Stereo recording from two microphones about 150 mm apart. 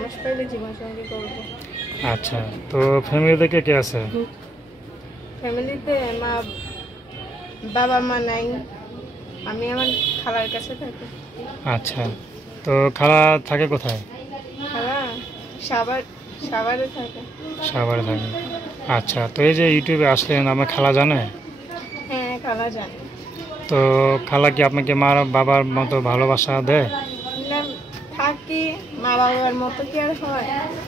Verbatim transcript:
পাইলে জীবন সঙ্গী করব। আচ্ছা, তো ফ্যামিলিতে কে কে আছে? ফ্যামিলিতে মা বাবা মা নাই, আমি আমার খালার কাছে থাকি। আচ্ছা, তো খালা থাকে কোথায়? খালা সাভার সাভারে থাকে। সাভারে থাকে। আচ্ছা, তো এই যে ইউটিউবে আসলেন, আমার খালা জানে? হ্যাঁ, খালা জানে। তো খালা কি আপনাকে মা বাবার মতো ভালোবাসা দেয়? থাকি, মা বাবার মতো কি আর হয়?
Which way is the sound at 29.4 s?
25° left (ahead or behind).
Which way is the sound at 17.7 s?
5° left (ahead or behind).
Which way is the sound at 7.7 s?
30° left (ahead or behind).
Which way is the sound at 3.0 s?
15° left (ahead or behind).